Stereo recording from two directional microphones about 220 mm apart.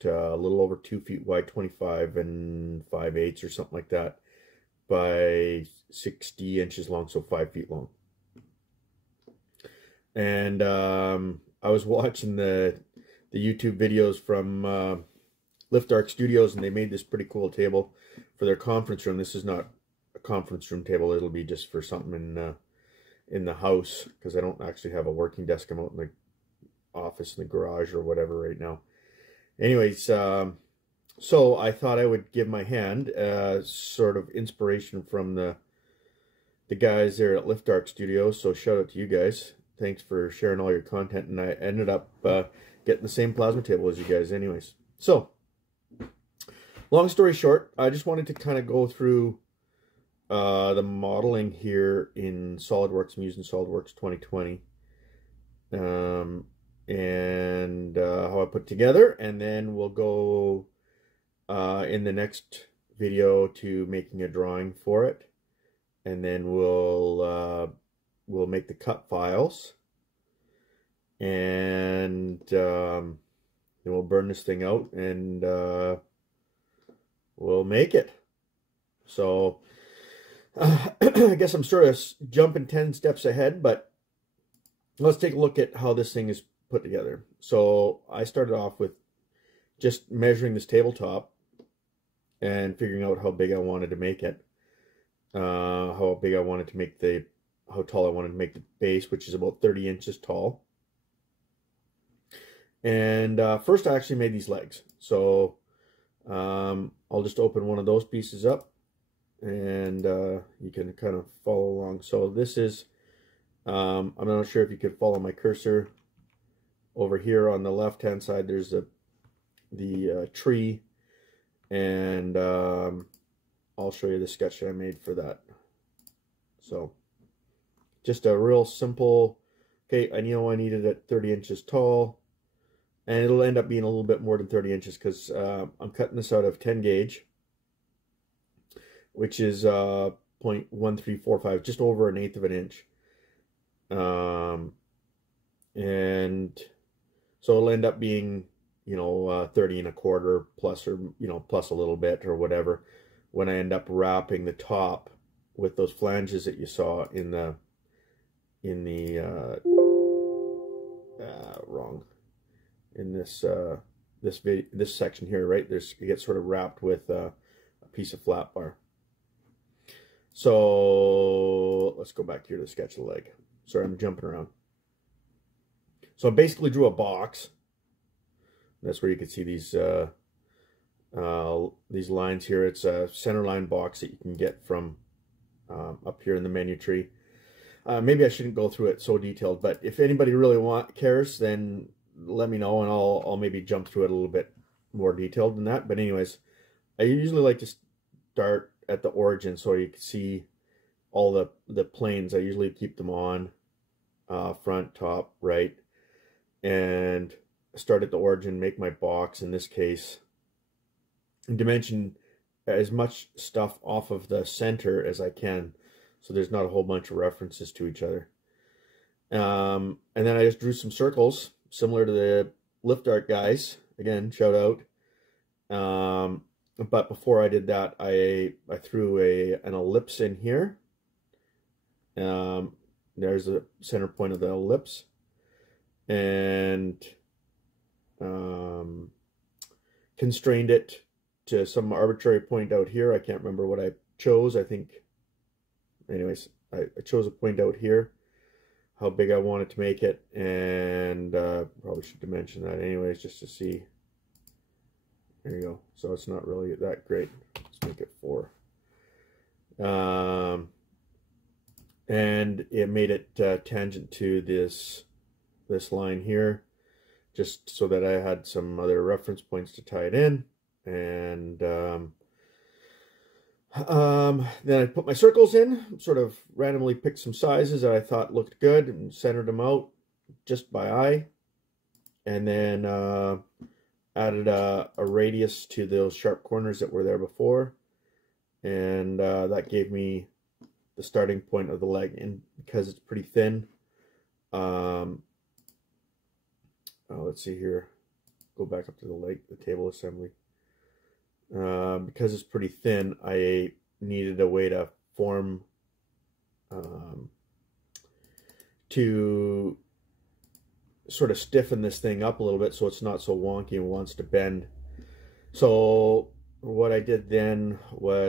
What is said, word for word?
uh, a little over two feet wide, twenty-five and five eighths or something like that, by sixty inches long, so five feet long. And um, I was watching the the YouTube videos from uh, LiftArc Studios, and they made this pretty cool table for their conference room. This is not a conference room table; it'll be just for something in uh, in the house, because I don't actually have a working desk. I'm out in the office in the garage or whatever right now. Anyways, um, so I thought I would give my hand uh, sort of inspiration from the the guys there at LiftArc Studios. So shout out to you guys. Thanks for sharing all your content, and I ended up uh, getting the same plasma table as you guys anyways. So, long story short, I just wanted to kind of go through uh, the modeling here in SolidWorks. I'm using SolidWorks twenty twenty. Um, and uh, how I put together, and then we'll go uh, in the next video to making a drawing for it, and then we'll uh, we'll make the cut files, and um, then we'll burn this thing out, and uh, we'll make it. So uh, I guess I'm sort of jumping ten steps ahead, but let's take a look at how this thing is put together. So I started off with just measuring this tabletop and figuring out how big I wanted to make it, uh, how big I wanted to make the, how tall I wanted to make the base, which is about thirty inches tall. And uh, first I actually made these legs. So um, I'll just open one of those pieces up, and uh, you can kind of follow along. So this is, um, I'm not sure if you could follow my cursor. Over here on the left hand side, there's a, the uh, tree, and um, I'll show you the sketch that I made for that. So just a real simple, okay, I know I needed it thirty inches tall, and it'll end up being a little bit more than thirty inches, because uh, I'm cutting this out of ten gauge, which is uh, zero point one three four five, just over an eighth of an inch. Um, and so it'll end up being, you know, uh, thirty and a quarter plus, or, you know, plus a little bit or whatever, when I end up wrapping the top with those flanges that you saw in the, in the, uh, uh wrong, in this, uh, this video, this section here, right? There's, it gets sort of wrapped with uh, a piece of flat bar. So let's go back here to the sketch of the leg. Sorry, I'm jumping around. So I basically drew a box, That's where you can see these uh, uh, these lines here. It's a center line box that you can get from um, up here in the menu tree. Uh, maybe I shouldn't go through it so detailed, but if anybody really want cares, then let me know, and I'll I'll maybe jump through it a little bit more detailed than that. But anyways, I usually like to start at the origin so you can see all the the planes. I usually keep them on uh, front, top, right, and start at the origin, make my box in this case, and dimension as much stuff off of the center as I can, so there's not a whole bunch of references to each other. Um, and then I just drew some circles similar to the Lift Art guys. Again, shout out. Um, but before I did that, I I threw a an ellipse in here. Um, there's the center point of the ellipse, and um, constrained it to some arbitrary point out here. I can't remember what I chose. I think, anyways, I, I chose a point out here, how big I wanted to make it, and uh, probably should dimension that anyways, just to see. There you go. So it's not really that great. Let's make it four. Um, and it made it uh, tangent to this this line here, just so that I had some other reference points to tie it in. And um, um, then I put my circles in, sort of randomly picked some sizes that I thought looked good and centered them out just by eye. And then uh, added a, a radius to those sharp corners that were there before. And uh, that gave me the starting point of the leg. And because it's pretty thin, um, oh, let's see here, go back up to the leg, the table assembly. Uh, because it's pretty thin, I needed a way to form, um, to sort of stiffen this thing up a little bit so it's not so wonky and wants to bend. So what I did then was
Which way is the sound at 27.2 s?
25° right (ahead or behind).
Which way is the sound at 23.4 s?
25° right (ahead or behind).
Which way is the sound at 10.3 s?
25° right (ahead or behind).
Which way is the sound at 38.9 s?
25° right (ahead or behind).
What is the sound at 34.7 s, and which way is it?
Speech, 25° right (ahead or behind).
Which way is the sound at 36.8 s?
25° right (ahead or behind).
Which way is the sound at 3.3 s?
25° right (ahead or behind).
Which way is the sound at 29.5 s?
25° right (ahead or behind).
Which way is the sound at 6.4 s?
25° right (ahead or behind).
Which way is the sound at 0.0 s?
25° right (ahead or behind).